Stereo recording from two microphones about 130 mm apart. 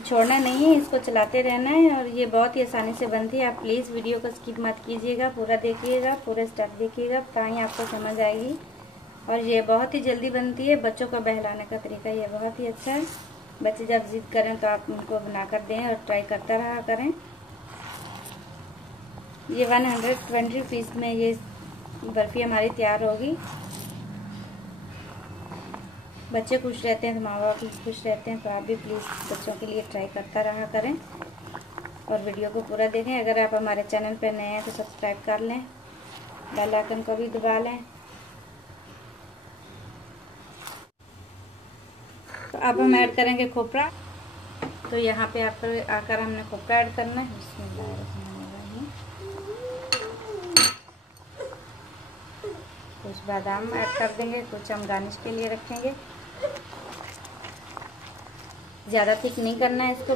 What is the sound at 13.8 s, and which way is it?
A woman's voice, 55° left (ahead or behind).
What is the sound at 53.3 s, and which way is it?
Speech, 20° left (ahead or behind).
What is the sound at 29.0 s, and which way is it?
Speech, 10° right (ahead or behind).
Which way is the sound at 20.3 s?
50° left (ahead or behind).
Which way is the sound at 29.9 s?
45° left (ahead or behind).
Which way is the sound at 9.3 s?
65° left (ahead or behind).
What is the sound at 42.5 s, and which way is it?
A woman's voice, 50° left (ahead or behind).